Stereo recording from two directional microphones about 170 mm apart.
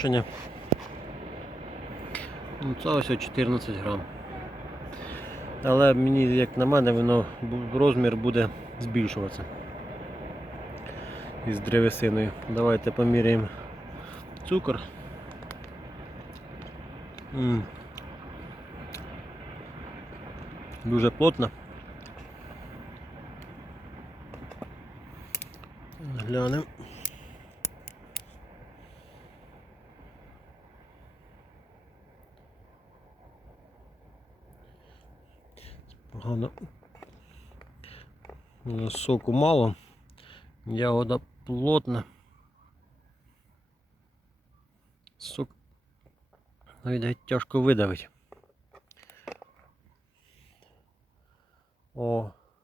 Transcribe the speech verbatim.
Ну, це ось чотирнадцять грам. Але мені, як на мене, воно розмір буде збільшуватися із древесиною. Давайте поміряємо цукор. М-м. Дуже плотно. Глянемо. Погано. Соку мало. Ягода плотна. Сок навіть тяжко видавить. О,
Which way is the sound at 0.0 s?
25° left (ahead or behind).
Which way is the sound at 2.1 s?
5° left (ahead or behind).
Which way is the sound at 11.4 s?
10° left (ahead or behind).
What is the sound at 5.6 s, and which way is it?
Speech, 15° left (ahead or behind).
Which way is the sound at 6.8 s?
10° left (ahead or behind).